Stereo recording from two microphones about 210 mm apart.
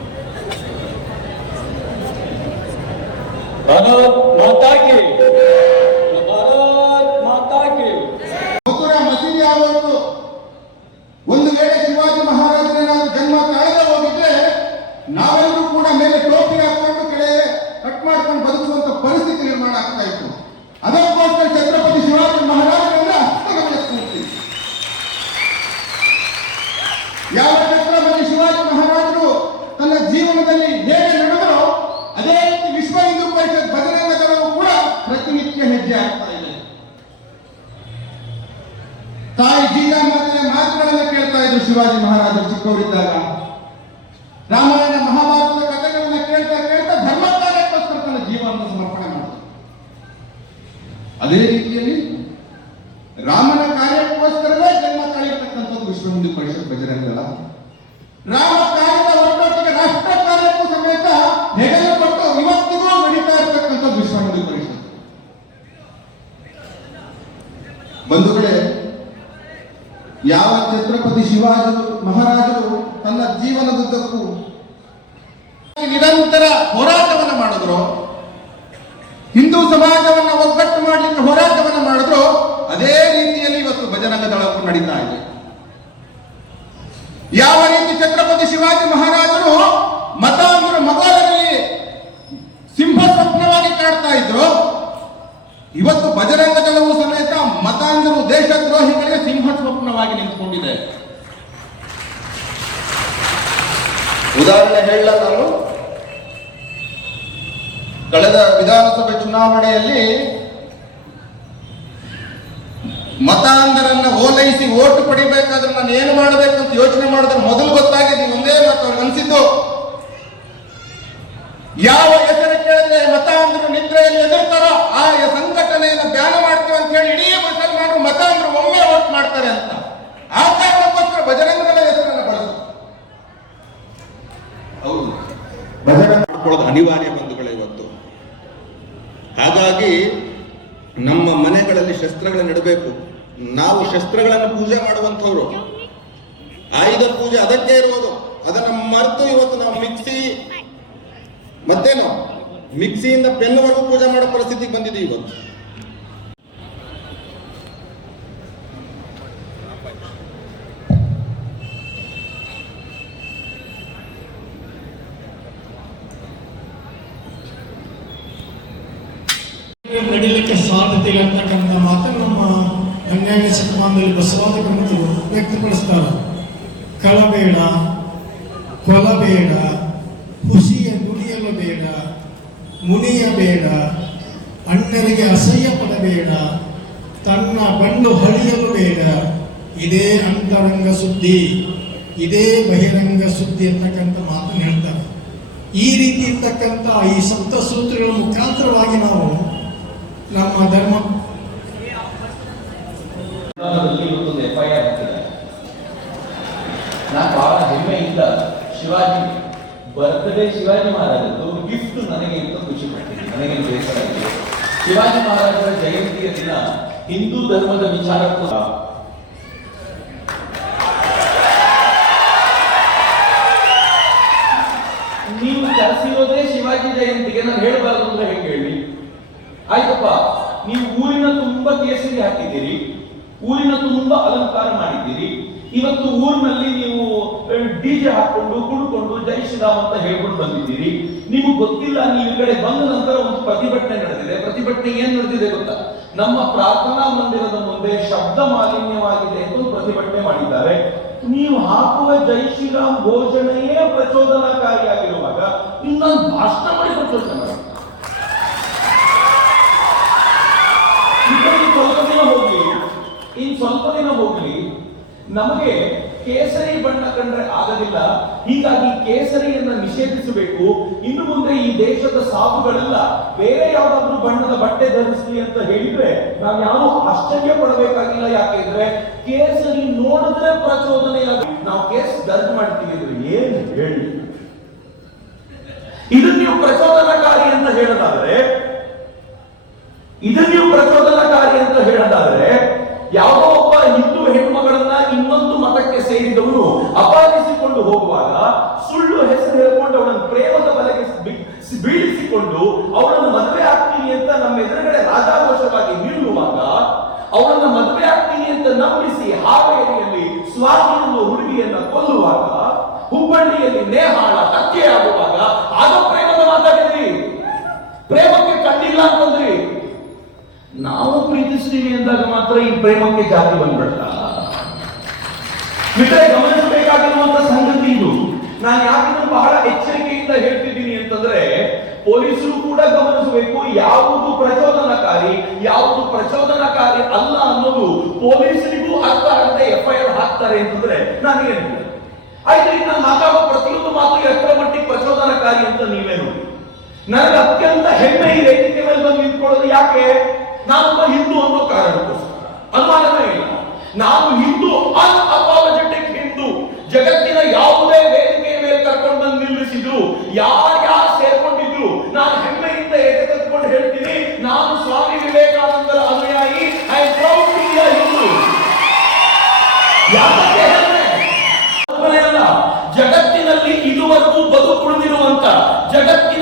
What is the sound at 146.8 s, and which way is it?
A man's voice, 60° left (ahead or behind).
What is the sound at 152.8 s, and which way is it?
A man's voice, 60° left (ahead or behind).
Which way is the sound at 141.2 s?
60° left (ahead or behind).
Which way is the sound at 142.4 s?
60° left (ahead or behind).